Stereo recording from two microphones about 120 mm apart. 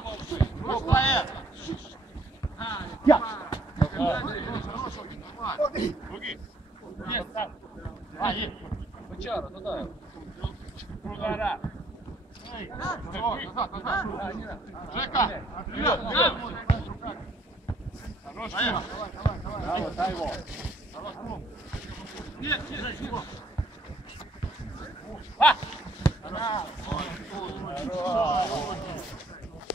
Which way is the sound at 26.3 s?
45° left (ahead or behind).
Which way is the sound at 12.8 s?
15° left (ahead or behind).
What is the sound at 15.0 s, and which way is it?
Speech, 30° left (ahead or behind).